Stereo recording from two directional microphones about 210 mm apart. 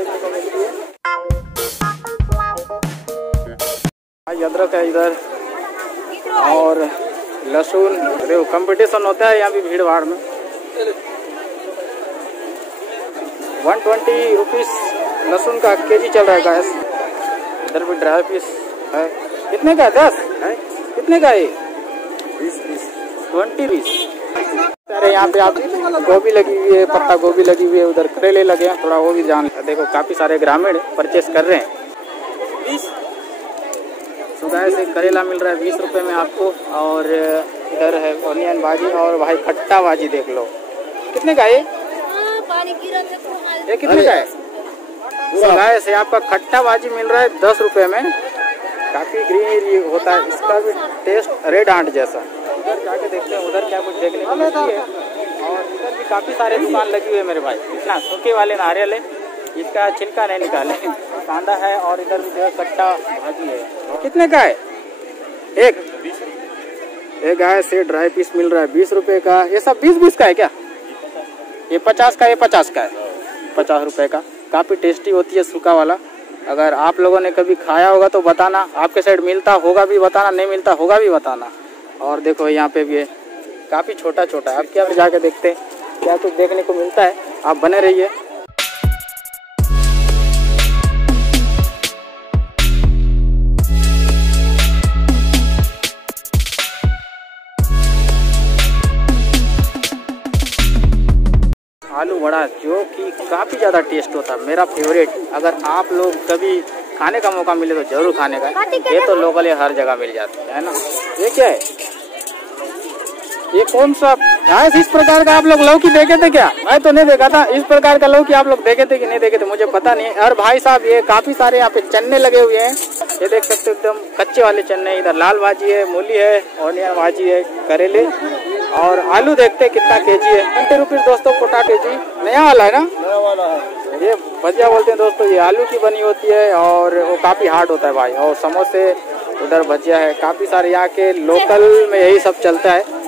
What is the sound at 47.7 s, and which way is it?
Speech, 5° left (ahead or behind).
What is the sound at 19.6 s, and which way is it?
Speech, 10° right (ahead or behind).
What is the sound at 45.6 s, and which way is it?
Speech, centre (ahead or behind).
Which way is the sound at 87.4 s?
5° right (ahead or behind).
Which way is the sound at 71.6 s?
5° right (ahead or behind).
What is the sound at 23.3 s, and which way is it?
Speech, centre (ahead or behind).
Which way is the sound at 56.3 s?
5° left (ahead or behind).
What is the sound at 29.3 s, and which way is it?
Speech, 5° left (ahead or behind).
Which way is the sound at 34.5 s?
5° left (ahead or behind).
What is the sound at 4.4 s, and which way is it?
Speech, centre (ahead or behind).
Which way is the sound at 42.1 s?
30° right (ahead or behind).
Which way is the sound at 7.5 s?
Centre (ahead or behind).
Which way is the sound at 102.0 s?
5° right (ahead or behind).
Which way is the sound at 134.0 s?
5° right (ahead or behind).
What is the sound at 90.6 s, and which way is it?
Music, centre (ahead or behind).